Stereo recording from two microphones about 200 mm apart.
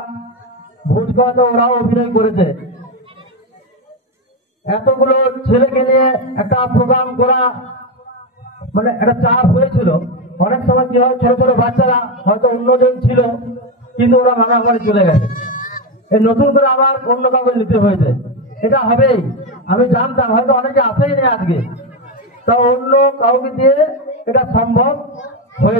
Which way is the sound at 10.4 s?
30° left (ahead or behind).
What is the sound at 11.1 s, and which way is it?
Music, 55° left (ahead or behind).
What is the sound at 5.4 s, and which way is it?
A man's voice, 30° left (ahead or behind).